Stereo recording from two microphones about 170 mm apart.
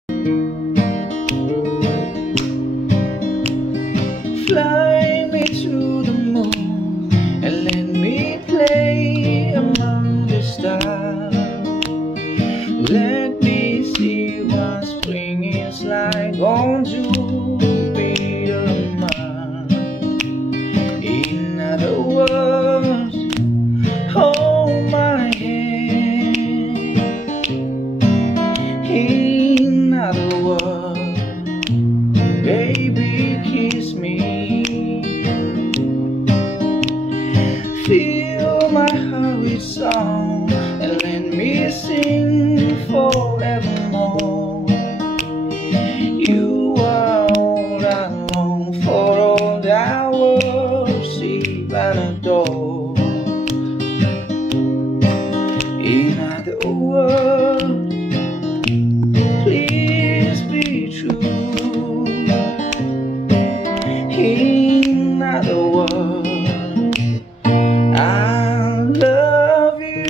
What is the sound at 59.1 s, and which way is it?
Music, 40° left (ahead or behind).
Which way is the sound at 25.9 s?
40° left (ahead or behind).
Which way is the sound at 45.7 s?
40° left (ahead or behind).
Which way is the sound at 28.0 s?
45° left (ahead or behind).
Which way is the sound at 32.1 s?
40° left (ahead or behind).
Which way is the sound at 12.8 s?
35° left (ahead or behind).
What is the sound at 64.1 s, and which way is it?
Music, 45° left (ahead or behind).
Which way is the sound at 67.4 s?
40° left (ahead or behind).